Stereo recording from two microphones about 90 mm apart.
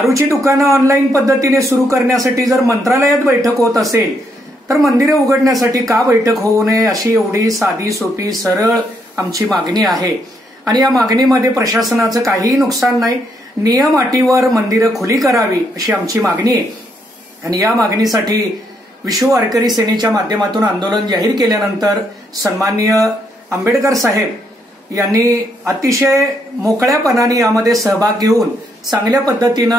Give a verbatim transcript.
दारूची दुकानं ऑनलाईन पद्धतीने सुरू करण्यासाठी जर मंत्रालयात बैठक होत असेल तर मंदिरे उघडण्यासाठी का बैठक होऊ नये अशी एवढी साधी सोपी सरळ आमची मागणी आहे. आणि या मागणीमध्ये प्रशासनाचं काहीही नुकसान नाही. नियम अटीवर मंदिरं खुली करावी अशी आमची मागणी आहे. आणि या मागणीसाठी विश्व वारकरी सेनेच्या माध्यमातून आंदोलन जाहीर केल्यानंतर सन्माननीय आंबेडकर साहेब यांनी अतिशय मोकळ्यापणाने यामध्ये सहभाग घेऊन चांगल्या पद्धतीनं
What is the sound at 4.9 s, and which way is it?
Speech, 35° right (ahead or behind).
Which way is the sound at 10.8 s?
Centre (ahead or behind).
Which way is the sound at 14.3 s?
40° right (ahead or behind).